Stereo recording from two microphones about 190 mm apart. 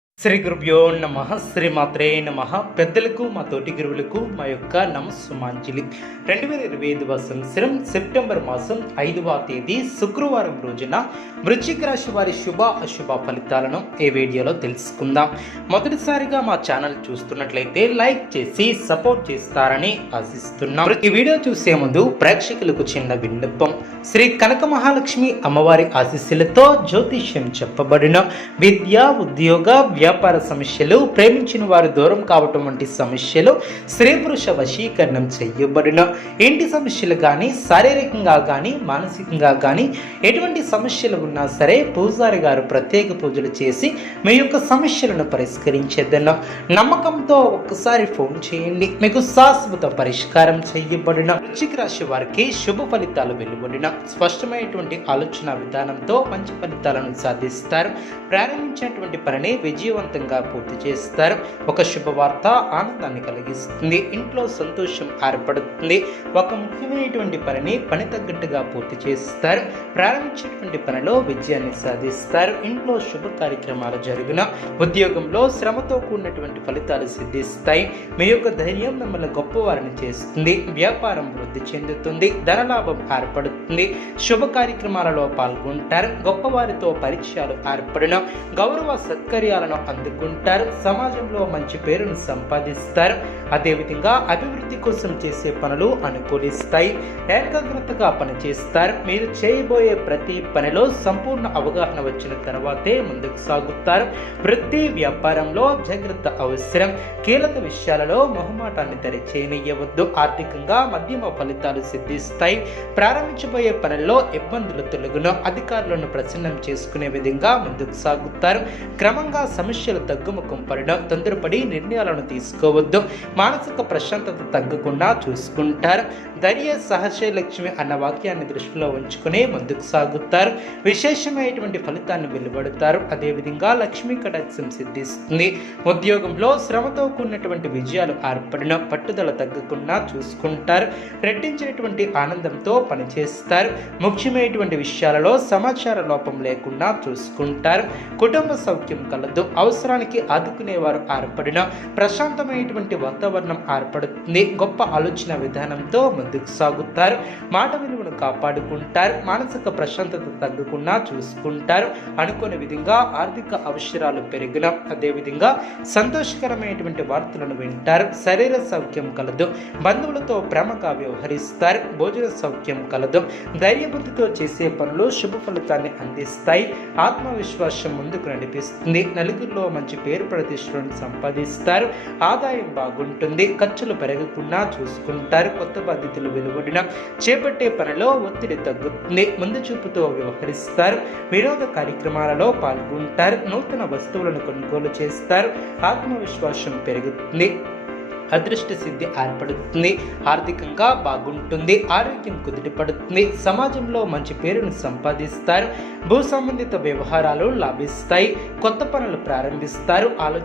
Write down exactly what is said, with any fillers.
శ్రీ గురుభ్యో నమః. శ్రీమాత్రే నమః. పెద్దలకు మా తోటి గురువులకు మా యొక్క నమస్సుమాంజలి. రెండు వేల ఇరవై ఐదవ సంవత్సరం సెప్టెంబర్ మాసం ఐదవ తేదీ శుక్రవారం రోజున వృశ్చిక రాశి వారి శుభ అశుభ ఫలితాలను ఈ వీడియోలో తెలుసుకుందాం. మొదటిసారిగా మా ఛానల్ చూస్తున్నట్లయితే లైక్ చేసి సపోర్ట్ చేస్తారని ఆశిస్తున్నాం. ఈ వీడియో చూసే ముందు ప్రేక్షకులకు చిన్న విన్నపం. శ్రీ కనక మహాలక్ష్మి అమ్మవారి ఆశీస్సులతో జ్యోతిష్యం చెప్పబడిన విద్య, ఉద్యోగ, వ్యాపార సమస్యలు, ప్రేమించిన వారు దూరం కావటం వంటి సమస్యలు, స్త్రీ పురుష వశీకరణం చేయబడిన ఇంటి సమస్యలు కానీ, శారీరకంగా కానీ, మానసికంగా కానీ ఎటువంటి సమస్యలు ఉన్నా సరే పూజారి గారు ప్రత్యేక పూజలు చేసి మీ యొక్క సమస్యలను పరిష్కరించేదన్న నమ్మకంతో ఒక్కసారి ఫోన్ చేయండి. మీకు శాశ్వత పరిష్కారం చేయబడిన వృశ్చిక రాశి వారికి శుభ ఫలితాలు వెలువడిన స్పష్టమైనటువంటి ఆలోచన విధానంతో మంచి ఫలితాలను సాధిస్తారు. ప్రారంభించినటువంటి పనిని విజయవంతంగా పూర్తి చేస్తారు. ఒక శుభవార్త ఆనందాన్ని కలిగిస్తుంది. ఇంట్లో సంతోషం ఏర్పడుతుంది. ఒక ముఖ్యమైనటువంటి పనిని పని తగ్గట్టుగా పూర్తి చేస్తారు. ప్రారంభించినటువంటి పనిలో విజయాన్ని సాధిస్తారు. ఇంట్లో శుభ కార్యక్రమాలు జరిగిన ఉద్యోగంలో శ్రమతో కూడినటువంటి ఫలితాలు సిద్ధిస్తాయి. మీ యొక్క ధైర్యం మిమ్మల్ని గొప్పవారిని చేస్తుంది. వ్యాపారం వృద్ధి చెందుతుంది. ధనలాభం ఏర్పడుతుంది. శుభ కార్యక్రమాలలో పాల్గొంటారు. గొప్పవారితో పరిచయాలు ఏర్పడిన గౌరవ సత్కర్యాలను అందుకుంటారు. సమాజంలో మంచి పేరును సంపాదిస్తారు. అదేవిధంగా అభివృద్ధి కోసం చేసే పనులు అనుకూలిస్తాయి. ఏకాగ్రతగా పనిచేస్తారు. మీరు చేయబోయే ప్రతి పనిలో సంపూర్ణ అవగాహన వచ్చిన తర్వాతే ముందుకు సాగుతారు. వృత్తి వ్యాపారంలో జాగ్రత్త అవసరం. కీలక విషయాలలో మొహమాటాన్ని దరిచేయనివ్వద్దు. ఆర్థికంగా మధ్యమ ఫలితాలు సిద్ధిస్తాయి. ప్రారంభించబోయే పనుల్లో ఇబ్బందులు తొలగును. అధికారులను ప్రసన్నం చేసుకునే విధంగా ముందుకు సాగుతారు. క్రమంగా సమస్యలు తగ్గుముఖం పడడం. తొందరపడి నిర్ణయాలను తీసుకోవద్దు. మానసిక ప్రశాంతత తగ్గకుండా చూసుకుంటారు. ధైర్య సహజలక్ష్మి అన్న వాక్యాన్ని దృష్టిలో ఉంచుకుని ముందుకు సాగుతారు. విశేషమైనటువంటి ఫలితాన్ని వెలువడతారు. అదేవిధంగా లక్ష్మీ కటాక్షం సిద్ధిస్తుంది. ఉద్యోగంలో శ్రమతో కూడినటువంటి విజయాలు ఏర్పడిన పట్టుదల తగ్గకుండా చూసుకుంటారు. రెట్టించినటువంటి ఆనందంతో పనిచేస్తారు. ముఖ్యమైనటువంటి విషయాలలో సమాచార లోపం లేకుండా చూసుకుంటారు. కుటుంబ సౌఖ్యం కలదు. అవసరానికి ఆదుకునేవారు ఏర్పడిన ప్రశాంతమైనటువంటి వాతావరణం ఏర్పడుతుంది. గొప్ప ఆలోచన విధానంతో ముందుకు సాగుతారు. మాట విలువను కాపాడుకుంటారు. మానసిక ప్రశాంతత తగ్గకుండా చూసుకుంటారు. అనుకునే విధంగా ఆర్థిక అవసరాలు పెరిగిన అదేవిధంగా సంతోషకరమైనటువంటి వార్తలను వింటారు. శరీర సౌఖ్యం కలదు. బంధువులతో ప్రేమగా వ్యవహరిస్తారు. భోజన సౌఖ్యం కలదు. ధైర్యబుద్ధితో చేసే పనులు శుభ ఫలితాన్ని అందిస్తాయి. ఆత్మవిశ్వాసం ముందుకు నడిపిస్తుంది. నలుగురిలో మంచి పేరు ప్రతిష్టలను సంపాదిస్తారు. ఆదాయం బాగుంటుంది. ఖర్చులు పెరగకుండా చూసుకుంటారు. కొత్త బాధ్యతలు వెలువడిన చేపట్టే పనిలో ఒత్తిడి తగ్గుతుంది. ముందు చూపుతో వ్యవహరిస్తారు. వినోద కార్యక్రమాలలో పాల్గొంటారు. నూతన వస్తువులను కొనుగోలు చేస్తారు. ఆత్మవిశ్వాసం పెరుగుతుంది. అదృష్ట సిద్ధి ఏర్పడుతుంది. ఆర్థికంగా బాగుంటుంది. ఆరోగ్యం కుదుటపడుతుంది. సమాజంలో మంచి పేరును సంపాదిస్తారు. భూ సంబంధిత వ్యవహారాలు లాభిస్తాయి. కొత్త పనులు ప్రారంభిస్తారు. ఆలోచన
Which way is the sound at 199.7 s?
Centre (ahead or behind).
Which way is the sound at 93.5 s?
10° left (ahead or behind).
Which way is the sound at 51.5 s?
Centre (ahead or behind).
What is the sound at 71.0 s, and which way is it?
Speech, 10° left (ahead or behind).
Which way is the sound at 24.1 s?
Centre (ahead or behind).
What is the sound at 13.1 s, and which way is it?
A woman's voice, 5° left (ahead or behind).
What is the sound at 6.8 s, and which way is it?
A woman's voice, centre (ahead or behind).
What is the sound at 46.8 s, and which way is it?
Speech, centre (ahead or behind).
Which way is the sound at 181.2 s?
5° left (ahead or behind).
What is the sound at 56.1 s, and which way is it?
Speech, centre (ahead or behind).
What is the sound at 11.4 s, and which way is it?
A woman's voice, centre (ahead or behind).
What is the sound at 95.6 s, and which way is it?
Speech, 15° left (ahead or behind).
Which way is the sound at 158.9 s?
5° left (ahead or behind).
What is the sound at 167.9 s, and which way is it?
Speech, centre (ahead or behind).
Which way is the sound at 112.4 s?
5° left (ahead or behind).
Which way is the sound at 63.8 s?
Centre (ahead or behind).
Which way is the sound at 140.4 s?
Centre (ahead or behind).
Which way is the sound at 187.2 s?
5° left (ahead or behind).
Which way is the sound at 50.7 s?
15° left (ahead or behind).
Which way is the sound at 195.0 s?
10° left (ahead or behind).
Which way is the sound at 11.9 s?
20° left (ahead or behind).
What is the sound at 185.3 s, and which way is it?
Speech, 10° left (ahead or behind).